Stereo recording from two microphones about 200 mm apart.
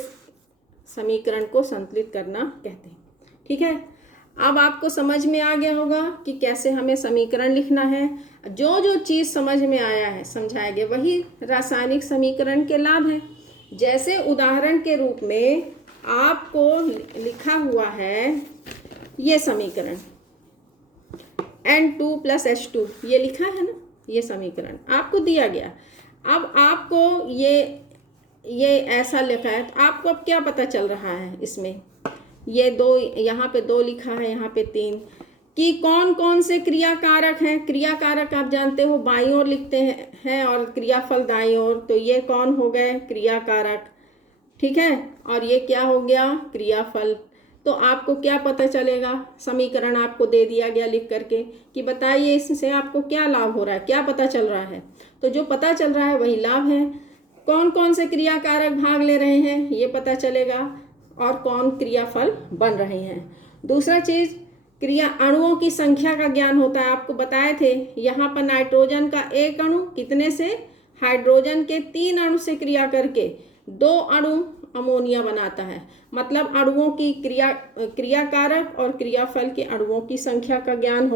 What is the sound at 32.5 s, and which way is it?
A woman's voice, 40° left (ahead or behind).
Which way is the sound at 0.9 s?
35° left (ahead or behind).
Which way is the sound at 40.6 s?
35° left (ahead or behind).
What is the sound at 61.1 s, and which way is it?
A woman's voice, 35° left (ahead or behind).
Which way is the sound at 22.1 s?
40° left (ahead or behind).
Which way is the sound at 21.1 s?
40° left (ahead or behind).